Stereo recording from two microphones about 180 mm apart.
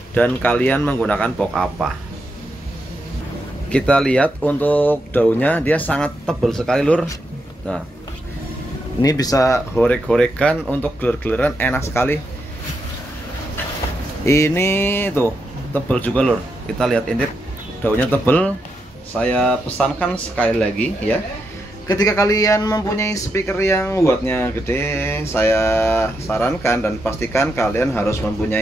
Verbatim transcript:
dan kalian menggunakan box apa. Kita lihat untuk daunnya, dia sangat tebal sekali lur. Nah, ini bisa horek-horekan untuk geler-geleran, enak sekali. Ini tuh tebal juga lur. Kita lihat ini daunnya tebal. Saya pesankan sekali lagi ya, ketika kalian mempunyai speaker yang wattnya gede, saya sarankan dan pastikan kalian harus mempunyai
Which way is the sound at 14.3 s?
15° left (ahead or behind).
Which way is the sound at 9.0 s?
20° left (ahead or behind).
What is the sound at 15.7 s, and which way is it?
A man's voice, 10° left (ahead or behind).